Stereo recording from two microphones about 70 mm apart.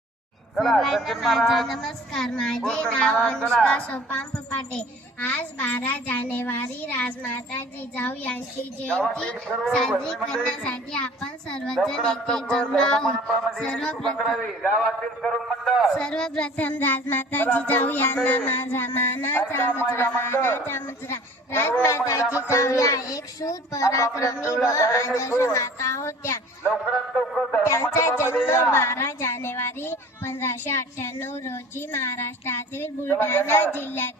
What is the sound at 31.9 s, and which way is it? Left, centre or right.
Speech, left.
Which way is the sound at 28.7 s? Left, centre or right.
Left.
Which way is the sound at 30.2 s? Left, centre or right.
Left.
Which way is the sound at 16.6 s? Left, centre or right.
Left.